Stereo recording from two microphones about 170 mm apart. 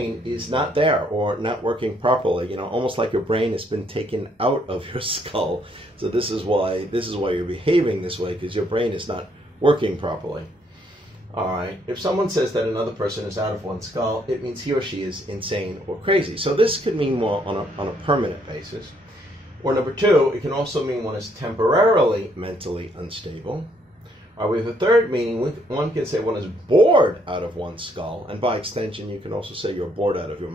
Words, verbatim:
is not there or not working properly, you know, almost like your brain has been taken out of your skull. So this is why this is why you're behaving this way, because your brain is not working properly. All right. If someone says that another person is out of one's skull, it means he or she is insane or crazy. So this could mean more on a on a permanent basis. Or number two, it can also mean one is temporarily mentally unstable. Or with a third meaning, one can say one is bored out of one's skull, and by extension, you can also say you're bored out of your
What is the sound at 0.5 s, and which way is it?
Speech, 30° right (ahead or behind).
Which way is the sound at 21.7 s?
30° right (ahead or behind).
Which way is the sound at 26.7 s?
30° right (ahead or behind).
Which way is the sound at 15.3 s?
30° right (ahead or behind).